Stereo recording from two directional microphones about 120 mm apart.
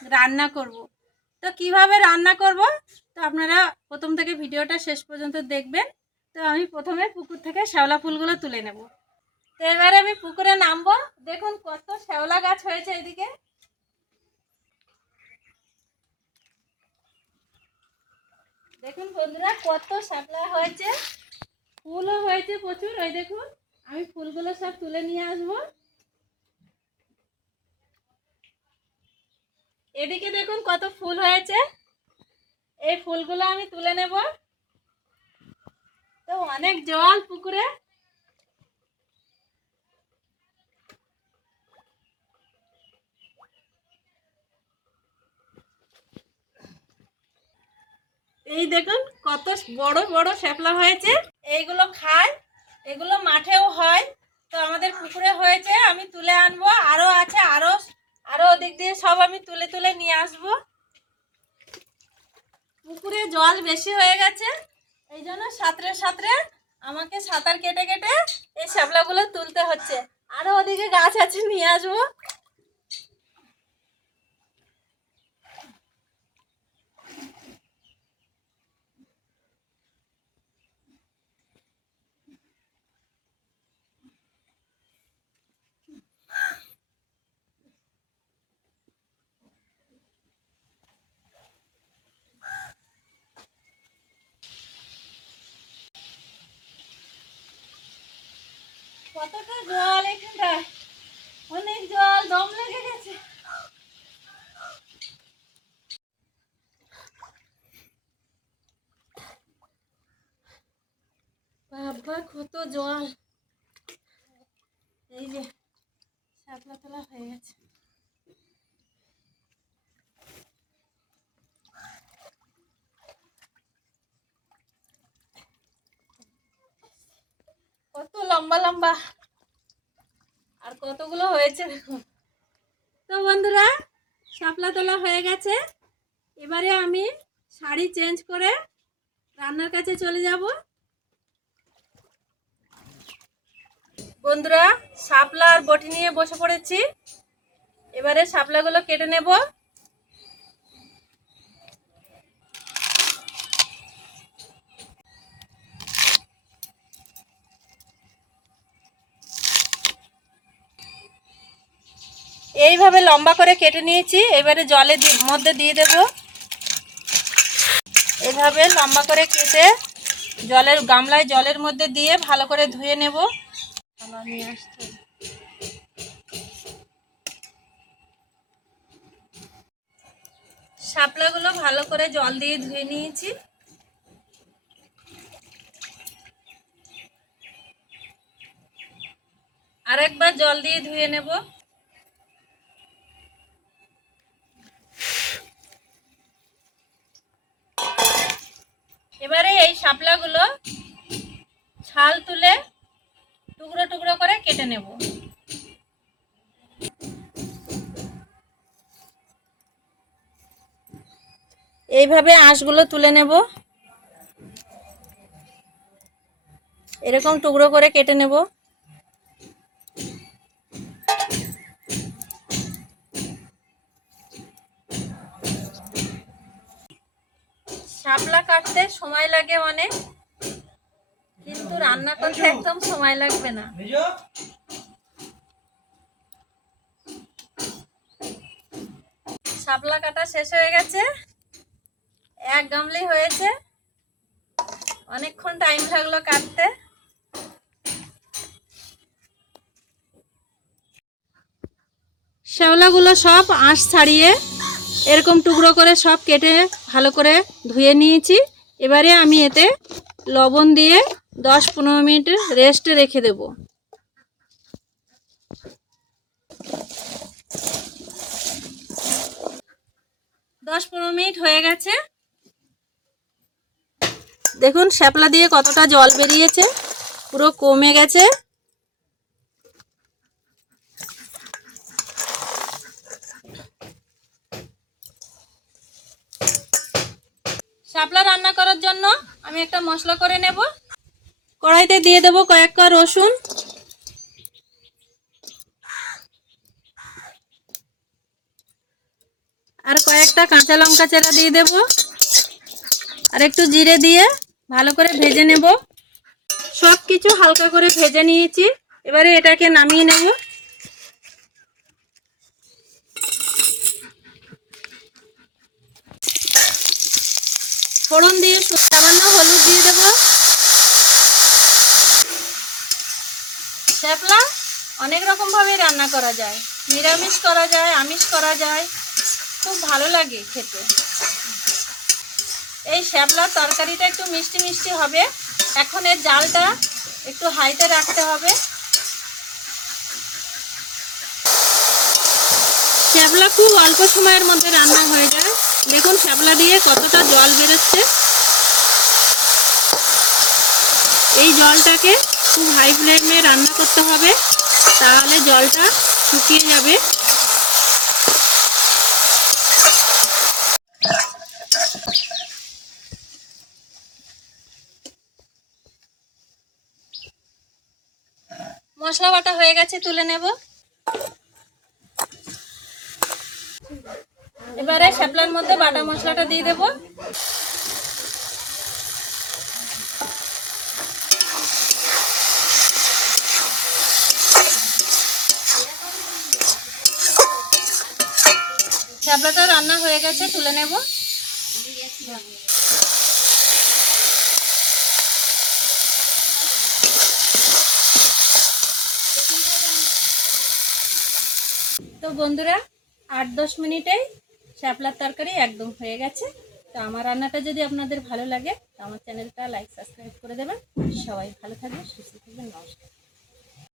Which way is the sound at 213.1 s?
30° right (ahead or behind).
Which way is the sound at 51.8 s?
15° right (ahead or behind).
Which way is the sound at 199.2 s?
20° right (ahead or behind).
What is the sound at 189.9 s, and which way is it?
A man's voice, 5° right (ahead or behind).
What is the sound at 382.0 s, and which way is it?
Hiss, 20° right (ahead or behind).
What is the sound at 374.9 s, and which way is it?
A woman's voice, 15° right (ahead or behind).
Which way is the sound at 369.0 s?
Centre (ahead or behind).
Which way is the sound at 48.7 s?
45° right (ahead or behind).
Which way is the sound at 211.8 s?
45° right (ahead or behind).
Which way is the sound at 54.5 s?
45° right (ahead or behind).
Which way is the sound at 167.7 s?
15° right (ahead or behind).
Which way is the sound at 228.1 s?
25° right (ahead or behind).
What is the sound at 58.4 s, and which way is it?
A woman's voice, 15° right (ahead or behind).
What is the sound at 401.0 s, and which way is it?
Sizzle, 5° left (ahead or behind).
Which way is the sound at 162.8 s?
10° right (ahead or behind).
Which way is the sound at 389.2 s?
15° right (ahead or behind).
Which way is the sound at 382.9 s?
25° right (ahead or behind).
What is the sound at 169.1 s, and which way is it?
Speech, 5° right (ahead or behind).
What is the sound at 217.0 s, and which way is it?
Speech, 35° right (ahead or behind).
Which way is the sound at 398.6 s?
Centre (ahead or behind).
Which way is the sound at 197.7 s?
15° right (ahead or behind).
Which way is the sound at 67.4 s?
10° right (ahead or behind).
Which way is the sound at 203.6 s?
15° right (ahead or behind).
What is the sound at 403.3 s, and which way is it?
A woman's voice, 45° right (ahead or behind).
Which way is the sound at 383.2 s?
45° right (ahead or behind).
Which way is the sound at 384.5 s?
40° right (ahead or behind).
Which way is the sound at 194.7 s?
Centre (ahead or behind).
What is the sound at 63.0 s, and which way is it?
A woman's voice, centre (ahead or behind).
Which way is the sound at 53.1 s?
45° right (ahead or behind).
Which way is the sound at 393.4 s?
10° right (ahead or behind).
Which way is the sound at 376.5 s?
20° left (ahead or behind).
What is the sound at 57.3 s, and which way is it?
A woman's voice, 50° right (ahead or behind).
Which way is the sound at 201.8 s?
15° right (ahead or behind).